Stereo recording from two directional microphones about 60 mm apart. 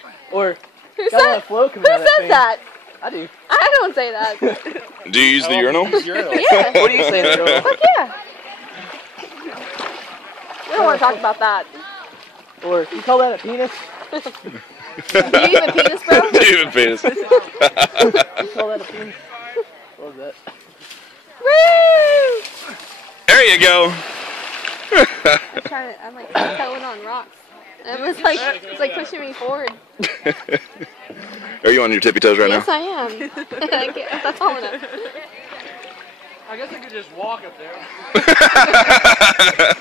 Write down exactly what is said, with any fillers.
Or who got said, a lot of flow coming who out of that says thing. that? I do. I don't say that. Do you use the urinal? Use urinal. Yeah. What do you say in the urinal? Fuck yeah. We don't want to talk about that. Or you call that a penis? Do you even penis, bro? Do you even penis? You call that a penis? What was that? Woo! There you go. I'm trying to, I'm like going on rocks. And it was like, it's like pushing me forward. Are you on your tippy toes right yes, now? Yes, I am. I can't, that's all enough. I guess I could just walk up there.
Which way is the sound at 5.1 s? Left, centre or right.
Centre.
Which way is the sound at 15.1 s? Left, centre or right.
Centre.